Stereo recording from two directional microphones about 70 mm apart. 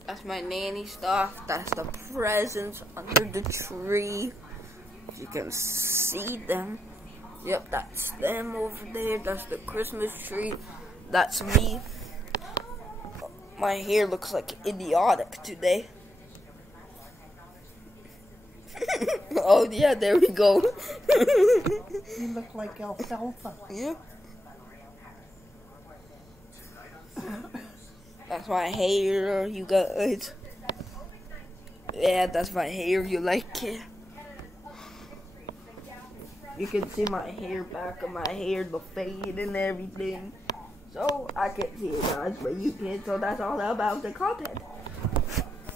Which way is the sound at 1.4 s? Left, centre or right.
Right.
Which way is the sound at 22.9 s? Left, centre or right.
Centre.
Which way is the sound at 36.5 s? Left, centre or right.
Centre.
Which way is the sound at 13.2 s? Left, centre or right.
Centre.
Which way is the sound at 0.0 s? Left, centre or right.
Centre.